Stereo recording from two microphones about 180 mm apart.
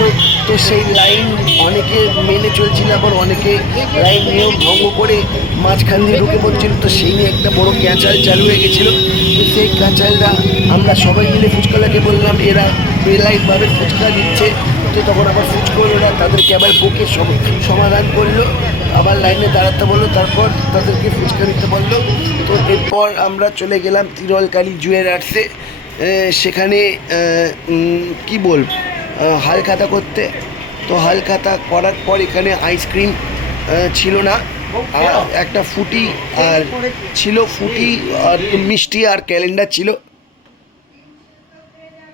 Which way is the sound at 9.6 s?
50° left (ahead or behind).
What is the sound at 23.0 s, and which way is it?
Speech, 55° left (ahead or behind).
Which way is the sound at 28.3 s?
45° left (ahead or behind).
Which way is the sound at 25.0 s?
60° left (ahead or behind).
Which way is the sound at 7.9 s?
55° left (ahead or behind).